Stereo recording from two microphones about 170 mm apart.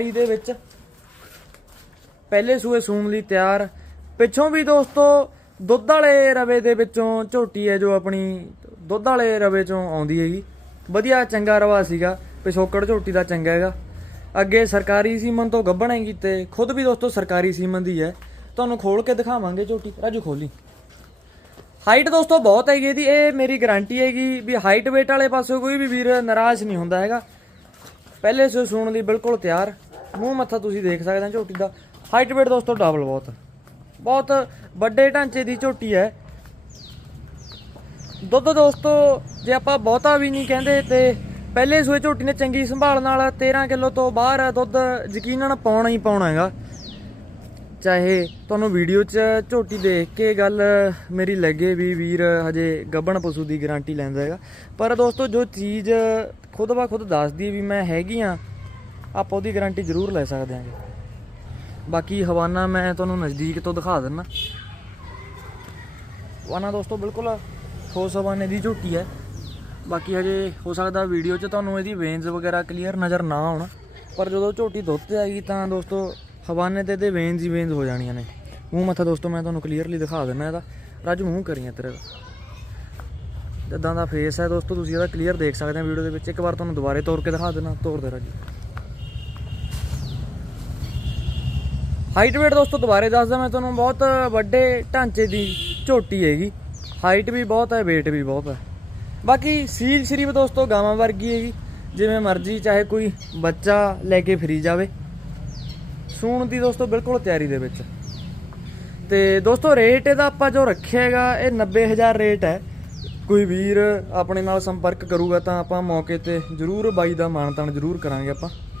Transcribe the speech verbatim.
ਦੇ ਵਿੱਚ ਪਹਿਲੇ ਸੂਏ ਸੂਣ ਲਈ ਤਿਆਰ। ਪਿੱਛੋਂ ਵੀ ਦੋਸਤੋ ਦੁੱਧ ਵਾਲੇ ਰਵੇ ਦੇ ਵਿੱਚੋਂ ਝੋਟੀ ਹੈ ਜੋ ਆਪਣੀ ਦੁੱਧ ਵਾਲੇ ਰਵੇ ਚੋਂ ਆਉਂਦੀ ਹੈਗੀ। ਵਧੀਆ ਚੰਗਾ ਰਵਾ ਸੀਗਾ, ਪਿਛੋਕੜ ਝੋਟੀ ਦਾ ਚੰਗਾ ਹੈਗਾ। ਅੱਗੇ ਸਰਕਾਰੀ ਸੀਮਨ ਤੋਂ ਗੱਭਣ ਹੈਗੀ ਤੇ ਖੁਦ ਵੀ ਦੋਸਤੋ ਸਰਕਾਰੀ ਸੀਮਨ ਦੀ ਹੈ। ਤੁਹਾਨੂੰ ਖੋਲ ਕੇ ਦਿਖਾਵਾਂਗੇ ਝੋਟੀ। ਰਾਜੂ ਖੋਲੀ। ਹਾਈਟ ਦੋਸਤੋ ਬਹੁਤ ਹੈਗੀ ਇਹਦੀ, ਇਹ ਮੇਰੀ ਗਾਰੰਟੀ ਹੈਗੀ ਵੀ ਹਾਈਟ ਵੇਟ ਵਾਲੇ ਪਾਸੇ ਕੋਈ ਵੀ ਵੀਰ ਨਾਰਾਜ਼ ਨਹੀਂ ਹੁੰਦਾ ਹੈਗਾ। ਪਹਿਲੇ ਸੂਏ ਸੂਣ ਲਈ ਬਿਲਕੁਲ ਤਿਆਰ। ਮੂੰਹ ਮੱਥਾ ਤੁਸੀਂ ਦੇਖ ਸਕਦੇ ਹੋ ਝੋਟੀ ਦਾ। ਹਾਈਟ ਵੇਟ ਦੋਸਤੋ ਡਬਲ ਬਹੁਤ ਬਹੁਤ ਵੱਡੇ ਢਾਂਚੇ ਦੀ ਝੋਟੀ ਹੈ। ਦੁੱਧ ਦੋਸਤੋ ਜੇ ਆਪਾਂ ਬਹੁਤਾ ਵੀ ਨਹੀਂ ਕਹਿੰਦੇ ਤੇ ਪਹਿਲੇ ਸੂਏ ਝੋਟੀ ਨੇ ਚੰਗੀ ਸੰਭਾਲ ਨਾਲ ਤੇਰਾਂ ਕਿਲੋ ਤੋਂ ਬਾਹਰ ਦੁੱਧ ਯਕੀਨਨ ਪਾਉਣਾ ਹੀ ਪਾਉਣਾ ਹੈਗਾ। ਚਾਹੇ ਤੁਹਾਨੂੰ ਵੀਡੀਓ 'ਚ ਝੋਟੀ ਦੇਖ ਕੇ ਗੱਲ ਮੇਰੀ ਲੱਗੇ ਵੀ ਵੀਰ ਹਜੇ ਗੱਭਣ ਪਸ਼ੂ ਦੀ ਗਾਰੰਟੀ ਲੈਂਦਾ ਹੈਗਾ, ਪਰ ਦੋਸਤੋ ਜੋ ਚੀਜ਼ ਖੁਦ ਵਾ ਖੁਦ ਦੱਸਦੀ ਵੀ ਮੈਂ ਹੈਗੀ ਹਾਂ, ਆਪਾਂ ਉਹਦੀ ਗਾਰੰਟੀ ਜ਼ਰੂਰ ਲੈ ਸਕਦੇ ਹਾਂ। ਬਾਕੀ ਹਵਾਨਾ ਮੈਂ ਤੁਹਾਨੂੰ ਨਜ਼ਦੀਕ ਤੋਂ ਦਿਖਾ ਦਿੰਦਾ। ਹਵਾਨਾ ਦੋਸਤੋ ਬਿਲਕੁਲ ਠੋਸ ਹਵਾਨੇ ਦੀ ਝੋਟੀ ਹੈ। ਬਾਕੀ ਹਜੇ ਹੋ ਸਕਦਾ ਵੀਡੀਓ 'ਚ ਤੁਹਾਨੂੰ ਇਹਦੀ ਵੇਨਸ ਵਗੈਰਾ ਕਲੀਅਰ ਨਜ਼ਰ ਨਾ ਆਉਣ, ਪਰ ਜਦੋਂ ਝੋਟੀ ਦੁੱਧ 'ਤੇ ਆਏਗੀ ਤਾਂ ਦੋਸਤੋ ਹਵਾਨੇ 'ਤੇ ਇਹਦੇ ਵੇਨਸ ਹੀ ਵੇਨਸ ਹੋ ਜਾਣੀਆਂ ਨੇ। ਮੂੰਹ ਮੱਥਾ ਦੋਸਤੋ ਮੈਂ ਤੁਹਾਨੂੰ ਕਲੀਅਰਲੀ ਦਿਖਾ ਦਿੰਦਾ ਇਹਦਾ। ਰਾਜੂ ਮੂੰਹ ਕਰੀਆਂ ਤੇਰੇ ਜਿੱਦਾਂ ਦਾ ਫੇਸ ਹੈ ਦੋਸਤੋ ਤੁਸੀਂ ਇਹਦਾ ਕਲੀਅਰ ਦੇਖ ਸਕਦੇ ਹੋ ਵੀਡੀਓ ਦੇ ਵਿੱਚ। ਇੱਕ ਵਾਰ ਤੁਹਾਨੂੰ ਦੁਬਾਰੇ ਤੋੜ ਕੇ ਦਿਖਾ ਦੇਣਾ। ਤੋੜ ਦੇ ਰਾਜੂ। ਹਾਈਟ ਵੇਟ ਦੋਸਤੋ ਦੁਬਾਰੇ ਦੱਸਦਾ ਮੈਂ ਤੁਹਾਨੂੰ, ਬਹੁਤ ਵੱਡੇ ਢਾਂਚੇ ਦੀ ਝੋਟੀ ਹੈਗੀ। ਹਾਈਟ ਵੀ ਬਹੁਤ ਹੈ, ਵੇਟ ਵੀ ਬਹੁਤ ਹੈ। ਬਾਕੀ ਸੀਲ ਸ਼ਰੀਫ ਦੋਸਤੋ ਗਾਵਾਂ ਵਰਗੀ ਹੈਗੀ, ਜਿਵੇਂ ਮਰਜ਼ੀ ਚਾਹੇ ਕੋਈ ਬੱਚਾ ਲੈ ਕੇ ਫਰੀ ਜਾਵੇ। ਸੂਣ ਦੀ ਦੋਸਤੋ ਬਿਲਕੁਲ ਤਿਆਰੀ ਦੇ ਵਿੱਚ। ਤੇ ਦੋਸਤੋ ਰੇਟ ਇਹਦਾ ਆਪਾਂ ਜੋ ਰੱਖਿਆ ਹੈਗਾ ਇਹ ਨੱਬੇ ਹਜ਼ਾਰ ਰੇਟ ਹੈ। ਕੋਈ ਵੀਰ ਆਪਣੇ ਨਾਲ ਸੰਪਰਕ ਕਰੂਗਾ ਤਾਂ ਆਪਾਂ ਮੌਕੇ 'ਤੇ ਜ਼ਰੂਰ ਬਾਈ ਦਾ ਮਾਣ ਤਾਣ ਜ਼ਰੂਰ ਕਰਾਂਗੇ ਆਪਾਂ।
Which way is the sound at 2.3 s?
10° right (ahead or behind).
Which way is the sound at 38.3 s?
10° right (ahead or behind).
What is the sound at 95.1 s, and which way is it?
Speech, 10° right (ahead or behind).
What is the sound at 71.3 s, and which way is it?
Speech, 10° right (ahead or behind).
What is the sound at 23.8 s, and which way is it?
Speech, 10° right (ahead or behind).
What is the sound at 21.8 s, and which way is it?
A man's voice, 15° right (ahead or behind).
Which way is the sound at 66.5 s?
10° right (ahead or behind).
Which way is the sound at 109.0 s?
15° right (ahead or behind).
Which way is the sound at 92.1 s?
15° right (ahead or behind).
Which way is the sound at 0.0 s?
15° right (ahead or behind).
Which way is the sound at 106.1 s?
10° right (ahead or behind).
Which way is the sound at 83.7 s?
15° right (ahead or behind).